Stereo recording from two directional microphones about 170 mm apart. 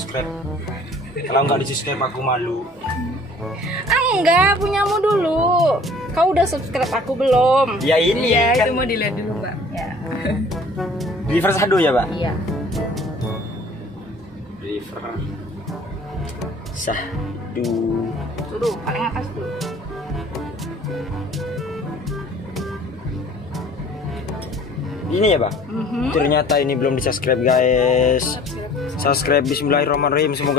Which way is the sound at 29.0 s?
60° left (ahead or behind).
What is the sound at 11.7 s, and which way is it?
Speech, 10° left (ahead or behind).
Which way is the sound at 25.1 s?
40° left (ahead or behind).